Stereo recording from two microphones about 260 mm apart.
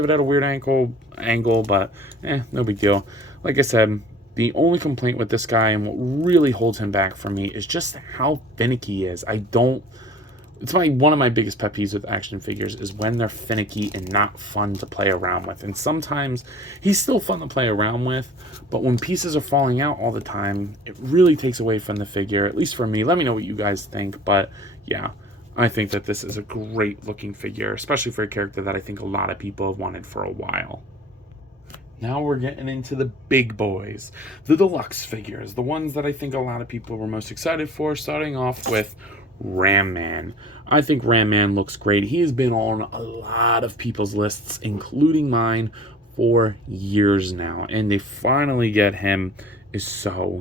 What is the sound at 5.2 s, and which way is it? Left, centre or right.
Speech, centre.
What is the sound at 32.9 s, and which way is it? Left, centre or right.
Speech, centre.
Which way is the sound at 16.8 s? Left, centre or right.
Centre.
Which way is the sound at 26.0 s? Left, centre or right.
Centre.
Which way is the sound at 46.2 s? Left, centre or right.
Centre.